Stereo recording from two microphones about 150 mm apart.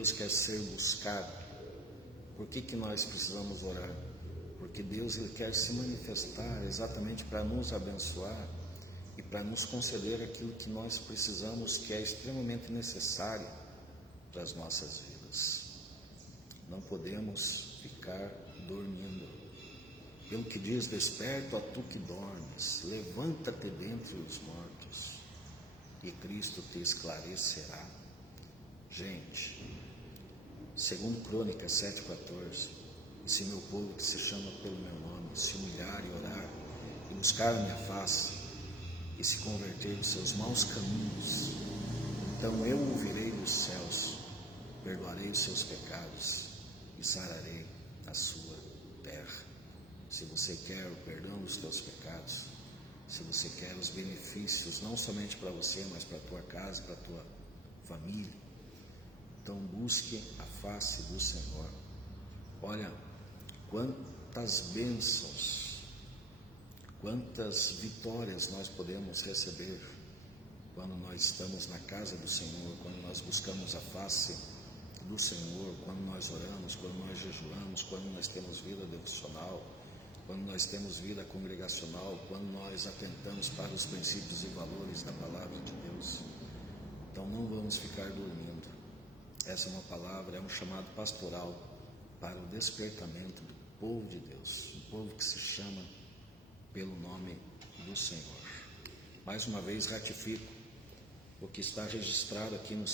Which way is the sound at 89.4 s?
20° left (ahead or behind).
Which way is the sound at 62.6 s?
15° left (ahead or behind).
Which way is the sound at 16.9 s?
20° left (ahead or behind).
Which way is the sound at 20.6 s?
20° left (ahead or behind).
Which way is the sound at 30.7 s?
20° left (ahead or behind).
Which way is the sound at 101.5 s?
10° left (ahead or behind).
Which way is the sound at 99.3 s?
15° left (ahead or behind).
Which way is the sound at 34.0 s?
20° left (ahead or behind).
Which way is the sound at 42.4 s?
20° left (ahead or behind).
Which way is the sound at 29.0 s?
20° left (ahead or behind).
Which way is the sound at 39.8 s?
20° left (ahead or behind).